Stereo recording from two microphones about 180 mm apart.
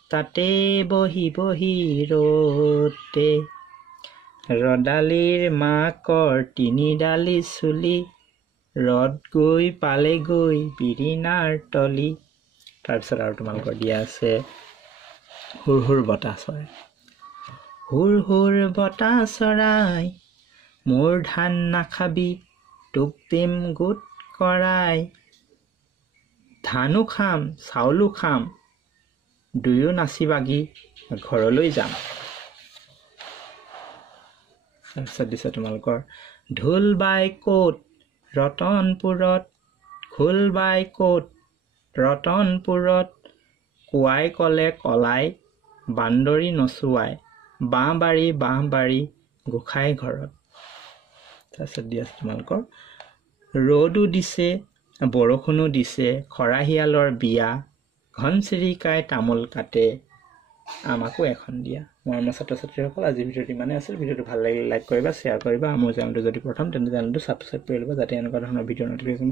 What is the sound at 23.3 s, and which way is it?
Speech, 20° left (ahead or behind).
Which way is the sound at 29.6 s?
20° left (ahead or behind).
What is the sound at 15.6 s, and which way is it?
Speech, 25° left (ahead or behind).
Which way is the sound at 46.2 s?
20° left (ahead or behind).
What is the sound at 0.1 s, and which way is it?
Speech, 25° left (ahead or behind).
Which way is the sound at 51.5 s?
35° left (ahead or behind).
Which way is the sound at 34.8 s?
30° left (ahead or behind).